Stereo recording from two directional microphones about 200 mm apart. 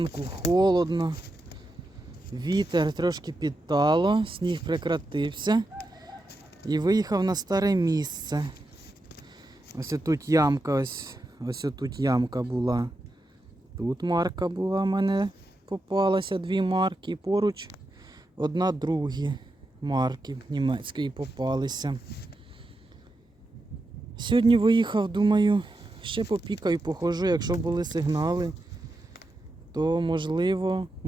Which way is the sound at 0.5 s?
20° right (ahead or behind).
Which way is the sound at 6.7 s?
20° right (ahead or behind).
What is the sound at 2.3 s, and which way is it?
Speech, 20° right (ahead or behind).